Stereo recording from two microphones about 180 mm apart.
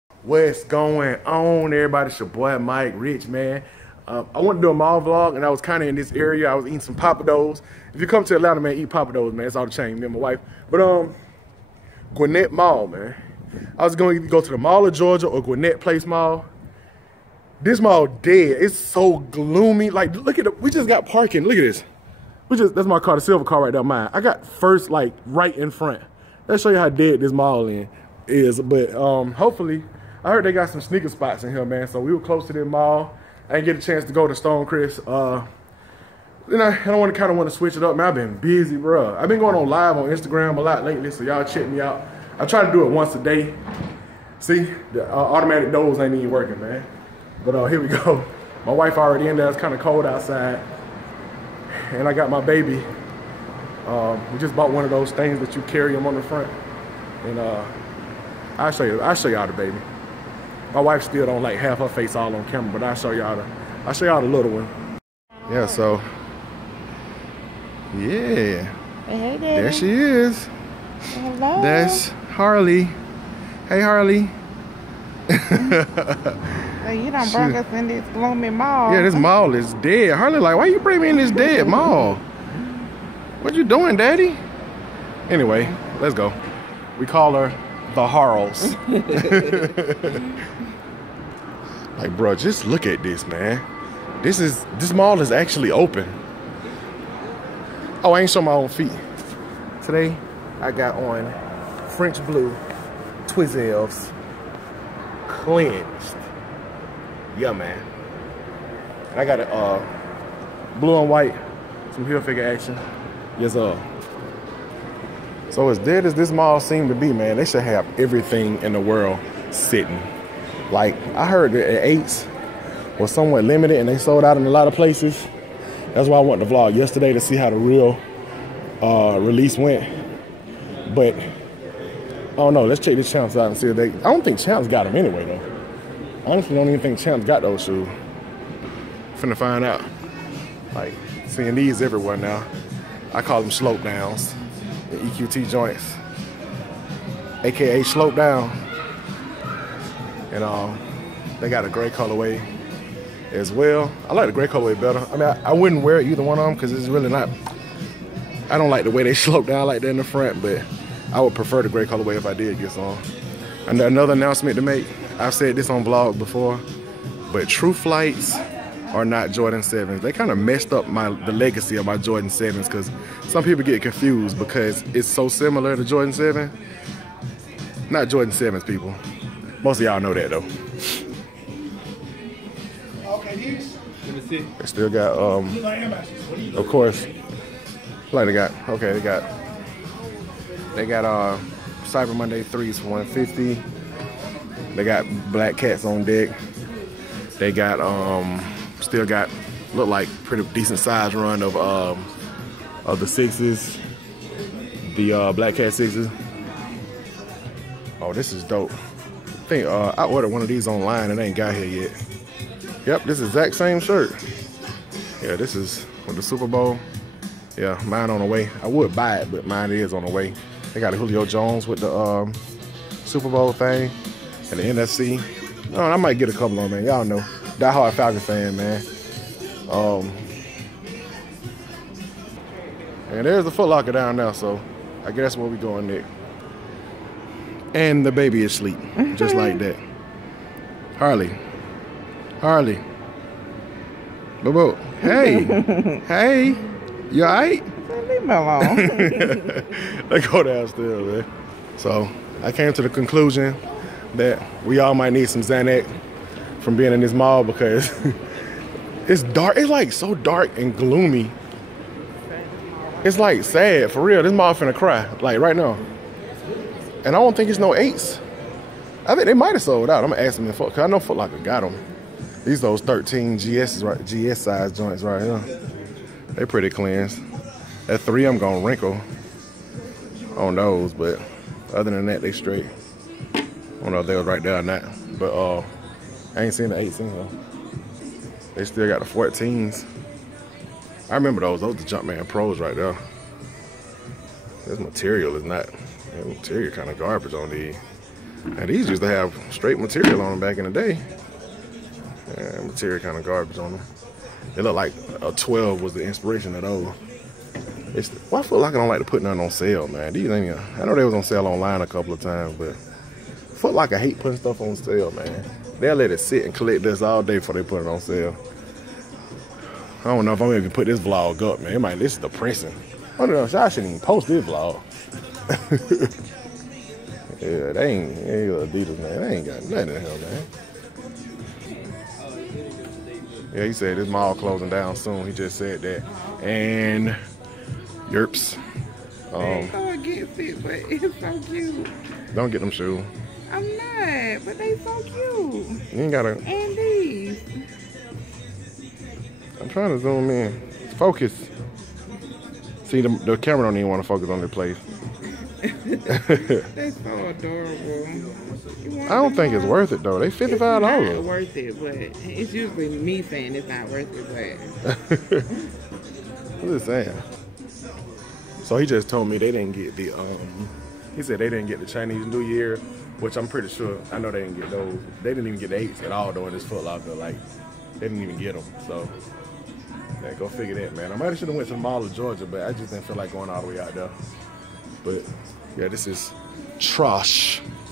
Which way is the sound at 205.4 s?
35° left (ahead or behind).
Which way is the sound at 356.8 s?
60° left (ahead or behind).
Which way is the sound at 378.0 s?
5° right (ahead or behind).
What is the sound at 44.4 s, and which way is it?
A man's voice, 15° right (ahead or behind).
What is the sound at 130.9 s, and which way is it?
Speech, 35° left (ahead or behind).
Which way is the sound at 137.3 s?
25° left (ahead or behind).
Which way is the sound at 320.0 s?
Centre (ahead or behind).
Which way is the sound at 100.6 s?
15° right (ahead or behind).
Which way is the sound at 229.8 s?
20° left (ahead or behind).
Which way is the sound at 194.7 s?
Centre (ahead or behind).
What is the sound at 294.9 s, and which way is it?
Speech, 10° left (ahead or behind).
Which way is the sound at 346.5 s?
55° left (ahead or behind).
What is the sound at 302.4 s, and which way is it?
Speech, 10° left (ahead or behind).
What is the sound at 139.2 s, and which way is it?
A man's voice, 5° right (ahead or behind).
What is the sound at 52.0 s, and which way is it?
Speech, 10° right (ahead or behind).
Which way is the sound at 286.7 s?
35° left (ahead or behind).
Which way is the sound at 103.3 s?
10° right (ahead or behind).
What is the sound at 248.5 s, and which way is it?
A man's voice, centre (ahead or behind).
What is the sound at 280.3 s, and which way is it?
Speech, 10° left (ahead or behind).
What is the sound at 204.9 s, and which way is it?
Speech, 40° left (ahead or behind).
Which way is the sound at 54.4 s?
5° right (ahead or behind).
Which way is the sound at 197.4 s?
10° right (ahead or behind).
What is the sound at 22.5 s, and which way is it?
Speech, 15° right (ahead or behind).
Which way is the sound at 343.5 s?
65° left (ahead or behind).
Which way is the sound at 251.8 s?
Centre (ahead or behind).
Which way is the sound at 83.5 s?
5° left (ahead or behind).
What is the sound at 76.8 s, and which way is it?
Speech, 15° right (ahead or behind).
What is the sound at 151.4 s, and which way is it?
A man's voice, 15° left (ahead or behind).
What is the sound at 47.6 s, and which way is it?
Speech, 15° right (ahead or behind).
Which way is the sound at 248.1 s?
20° right (ahead or behind).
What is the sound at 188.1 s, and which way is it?
Speech, 15° left (ahead or behind).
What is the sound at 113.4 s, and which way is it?
Speech, 35° left (ahead or behind).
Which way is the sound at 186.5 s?
25° left (ahead or behind).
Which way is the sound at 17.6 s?
Centre (ahead or behind).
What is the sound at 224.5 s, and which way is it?
Speech, 5° right (ahead or behind).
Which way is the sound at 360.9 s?
55° left (ahead or behind).